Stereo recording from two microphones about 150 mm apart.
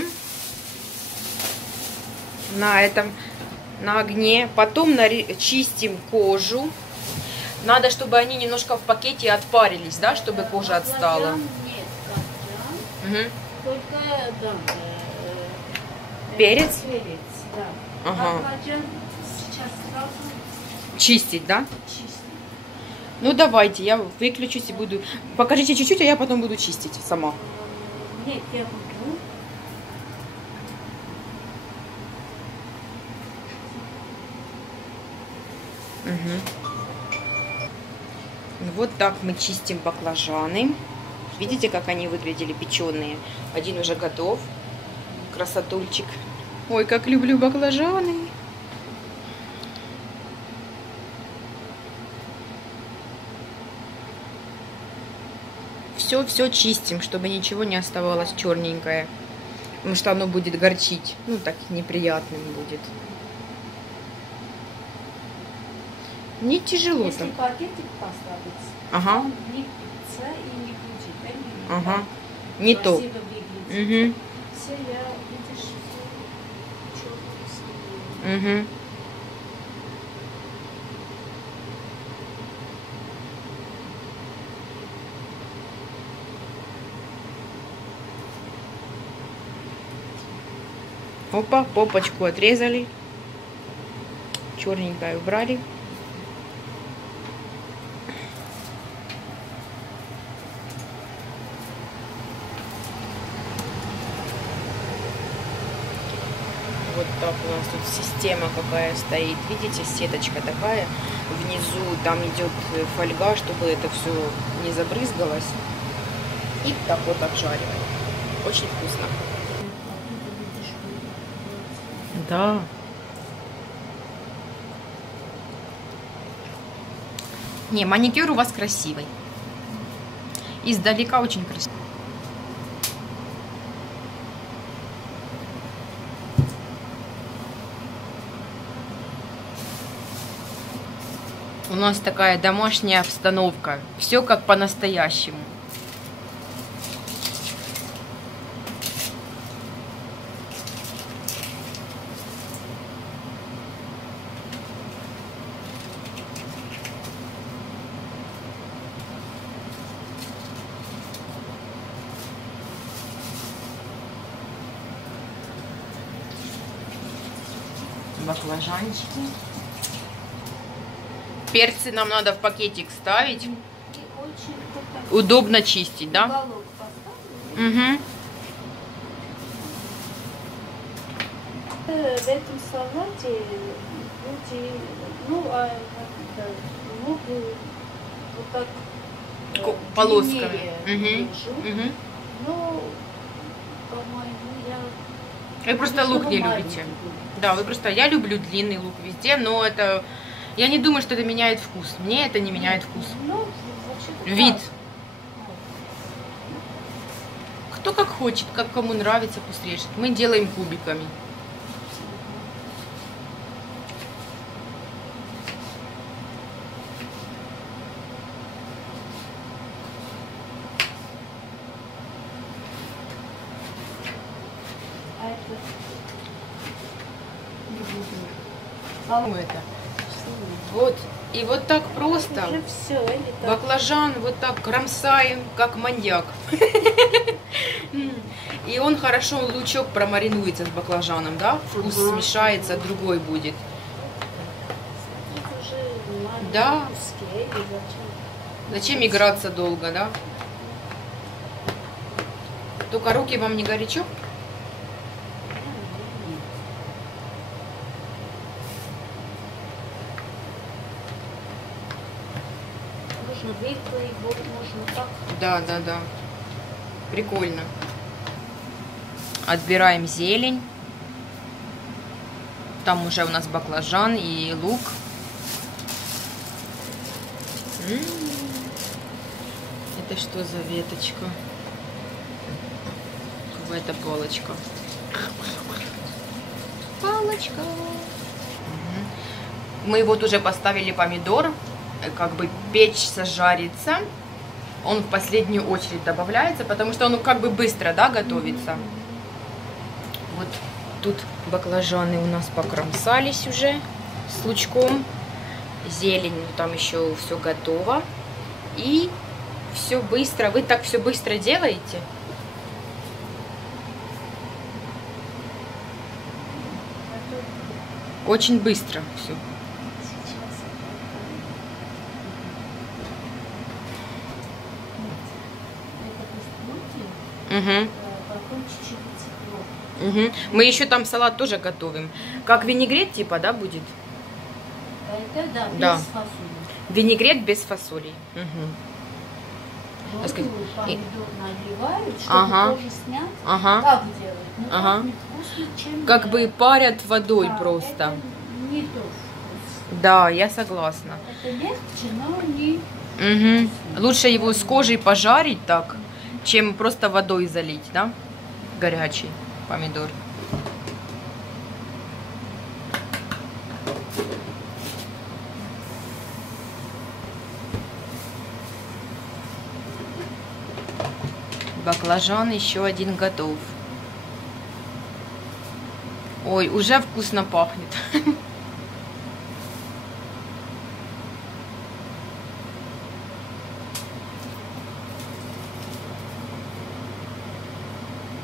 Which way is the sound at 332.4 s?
15° right (ahead or behind).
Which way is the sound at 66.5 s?
25° right (ahead or behind).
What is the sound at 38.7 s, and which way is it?
Speech, centre (ahead or behind).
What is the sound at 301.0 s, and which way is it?
Speech, centre (ahead or behind).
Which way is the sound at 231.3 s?
5° left (ahead or behind).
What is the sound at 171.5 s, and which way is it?
Speech, centre (ahead or behind).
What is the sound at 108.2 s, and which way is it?
Speech, centre (ahead or behind).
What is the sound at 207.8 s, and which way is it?
Speech, centre (ahead or behind).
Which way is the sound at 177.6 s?
5° right (ahead or behind).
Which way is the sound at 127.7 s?
5° right (ahead or behind).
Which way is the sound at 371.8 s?
Centre (ahead or behind).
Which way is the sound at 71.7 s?
20° right (ahead or behind).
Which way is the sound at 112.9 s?
Centre (ahead or behind).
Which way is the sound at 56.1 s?
10° right (ahead or behind).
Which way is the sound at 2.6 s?
10° right (ahead or behind).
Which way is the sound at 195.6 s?
5° right (ahead or behind).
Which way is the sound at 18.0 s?
Centre (ahead or behind).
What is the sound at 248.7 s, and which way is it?
Speech, centre (ahead or behind).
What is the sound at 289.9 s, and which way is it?
A woman's voice, centre (ahead or behind).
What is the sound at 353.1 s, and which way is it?
Speech, 5° right (ahead or behind).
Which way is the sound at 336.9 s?
15° right (ahead or behind).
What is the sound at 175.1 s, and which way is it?
Speech, centre (ahead or behind).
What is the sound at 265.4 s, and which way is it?
A man's voice, 5° right (ahead or behind).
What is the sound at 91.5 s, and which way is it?
Speech, centre (ahead or behind).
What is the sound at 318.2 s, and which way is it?
Speech, centre (ahead or behind).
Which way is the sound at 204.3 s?
5° right (ahead or behind).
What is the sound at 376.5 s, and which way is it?
Speech, 5° left (ahead or behind).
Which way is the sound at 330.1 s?
Centre (ahead or behind).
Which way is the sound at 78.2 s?
5° right (ahead or behind).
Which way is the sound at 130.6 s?
Centre (ahead or behind).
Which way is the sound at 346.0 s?
35° right (ahead or behind).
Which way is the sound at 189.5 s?
5° right (ahead or behind).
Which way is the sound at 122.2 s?
5° right (ahead or behind).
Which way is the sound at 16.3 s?
10° right (ahead or behind).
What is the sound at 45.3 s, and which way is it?
A woman's voice, centre (ahead or behind).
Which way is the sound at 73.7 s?
5° right (ahead or behind).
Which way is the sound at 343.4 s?
30° right (ahead or behind).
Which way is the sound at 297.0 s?
Centre (ahead or behind).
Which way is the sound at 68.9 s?
25° right (ahead or behind).